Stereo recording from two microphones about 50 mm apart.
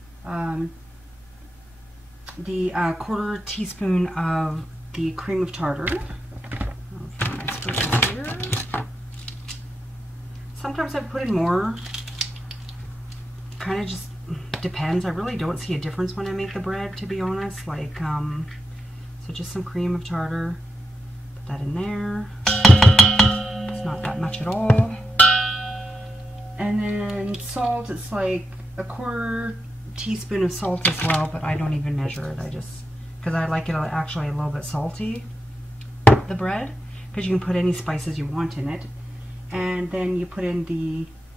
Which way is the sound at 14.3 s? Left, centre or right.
Centre.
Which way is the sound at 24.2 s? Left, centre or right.
Centre.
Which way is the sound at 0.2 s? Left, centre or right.
Centre.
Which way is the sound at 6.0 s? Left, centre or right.
Right.